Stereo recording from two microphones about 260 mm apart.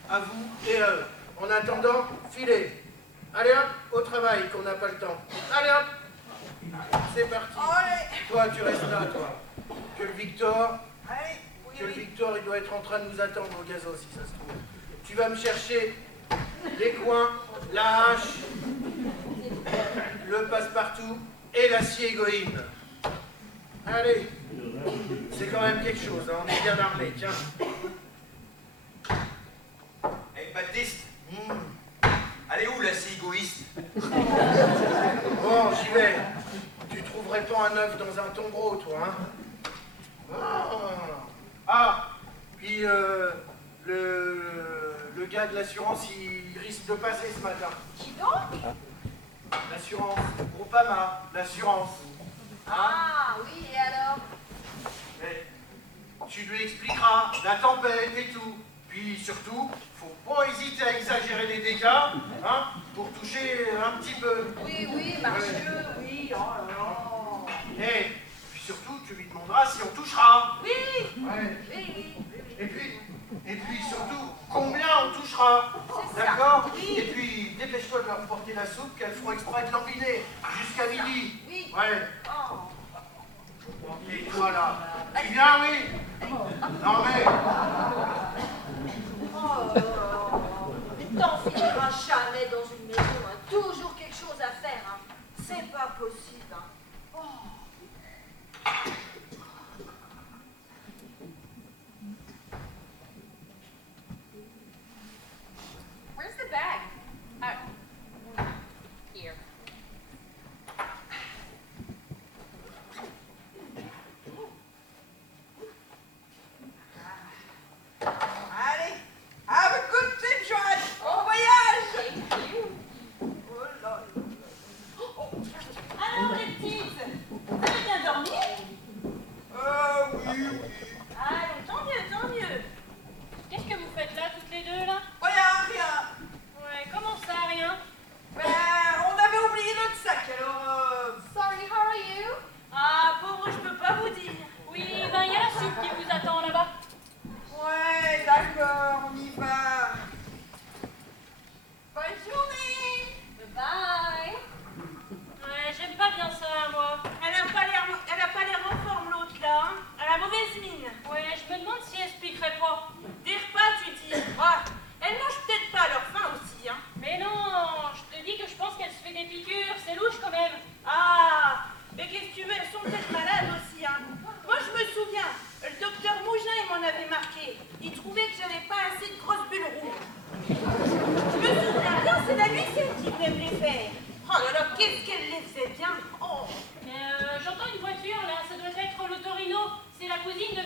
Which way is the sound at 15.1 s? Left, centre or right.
Centre.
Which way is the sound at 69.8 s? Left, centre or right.
Centre.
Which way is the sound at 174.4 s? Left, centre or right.
Centre.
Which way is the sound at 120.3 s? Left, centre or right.
Centre.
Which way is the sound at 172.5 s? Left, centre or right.
Centre.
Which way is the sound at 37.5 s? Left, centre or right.
Centre.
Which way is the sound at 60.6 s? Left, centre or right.
Centre.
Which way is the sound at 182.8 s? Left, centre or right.
Centre.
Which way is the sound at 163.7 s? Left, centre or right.
Centre.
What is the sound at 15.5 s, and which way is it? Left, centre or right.
A man's voice, centre.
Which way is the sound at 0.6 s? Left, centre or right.
Centre.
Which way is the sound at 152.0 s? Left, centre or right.
Centre.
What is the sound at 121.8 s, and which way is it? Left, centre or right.
Chuckle, centre.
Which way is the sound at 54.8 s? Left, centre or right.
Centre.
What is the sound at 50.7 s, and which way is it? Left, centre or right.
A man's voice, centre.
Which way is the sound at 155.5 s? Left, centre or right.
Centre.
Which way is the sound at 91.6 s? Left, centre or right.
Centre.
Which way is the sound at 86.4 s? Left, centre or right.
Centre.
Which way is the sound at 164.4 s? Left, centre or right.
Centre.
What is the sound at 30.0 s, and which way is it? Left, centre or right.
Drawer open or close, centre.